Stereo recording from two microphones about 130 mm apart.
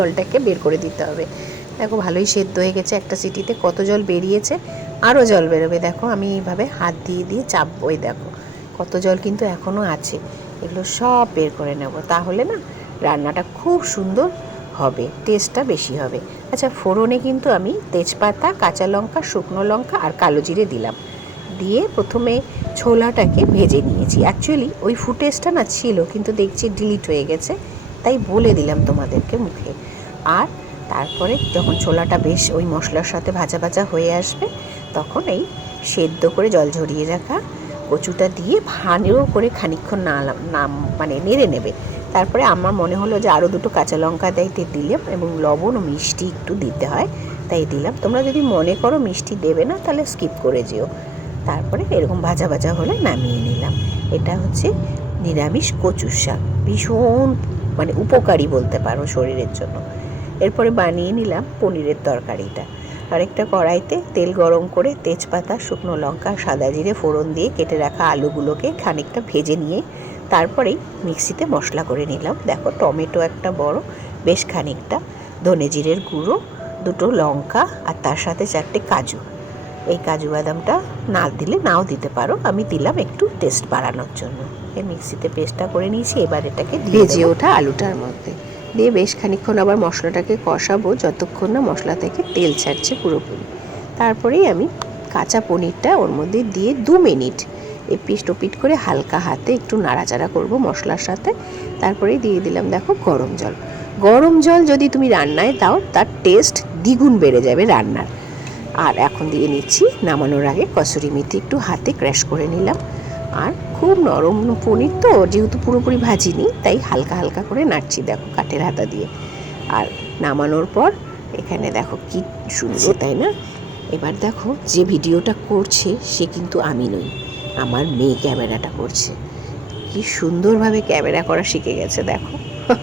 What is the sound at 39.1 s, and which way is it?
Speech, 30° right (ahead or behind).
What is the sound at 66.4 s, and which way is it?
Speech, 15° right (ahead or behind).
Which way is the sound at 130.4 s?
25° right (ahead or behind).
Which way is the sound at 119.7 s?
20° right (ahead or behind).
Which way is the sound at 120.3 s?
20° right (ahead or behind).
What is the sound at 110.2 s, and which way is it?
Speech, 15° right (ahead or behind).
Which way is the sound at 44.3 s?
20° right (ahead or behind).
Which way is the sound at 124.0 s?
60° right (ahead or behind).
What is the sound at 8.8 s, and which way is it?
A woman's voice, 35° right (ahead or behind).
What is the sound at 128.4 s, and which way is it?
A woman's voice, 30° right (ahead or behind).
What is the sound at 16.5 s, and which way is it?
A woman's voice, 25° right (ahead or behind).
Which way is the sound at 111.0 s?
25° right (ahead or behind).